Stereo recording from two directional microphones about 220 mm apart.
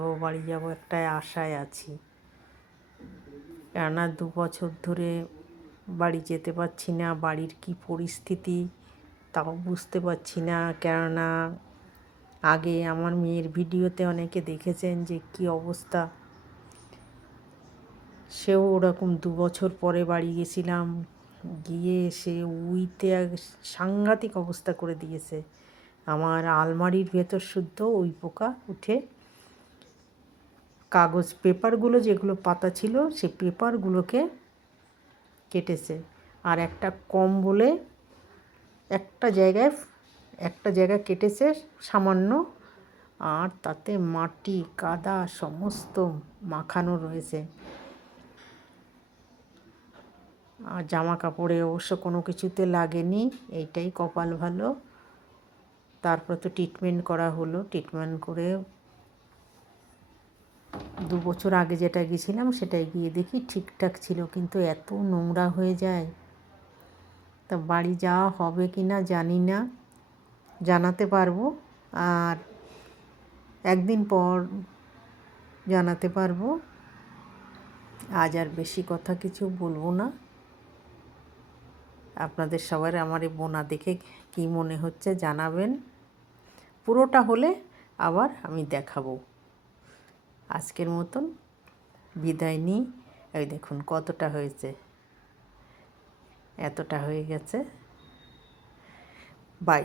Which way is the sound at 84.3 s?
10° right (ahead or behind).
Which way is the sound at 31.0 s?
15° right (ahead or behind).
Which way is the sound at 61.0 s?
15° right (ahead or behind).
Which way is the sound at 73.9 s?
10° right (ahead or behind).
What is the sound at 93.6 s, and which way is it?
A woman's voice, 15° right (ahead or behind).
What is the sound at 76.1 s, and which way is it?
A woman's voice, 15° right (ahead or behind).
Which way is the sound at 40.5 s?
10° right (ahead or behind).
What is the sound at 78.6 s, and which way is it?
A woman's voice, 15° right (ahead or behind).